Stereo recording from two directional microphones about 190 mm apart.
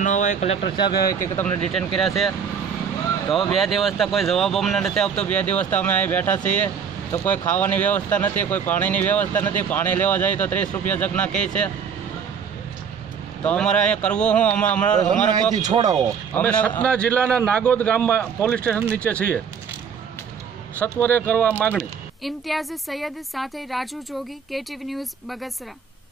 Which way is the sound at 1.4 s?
Centre (ahead or behind).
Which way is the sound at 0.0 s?
40° left (ahead or behind).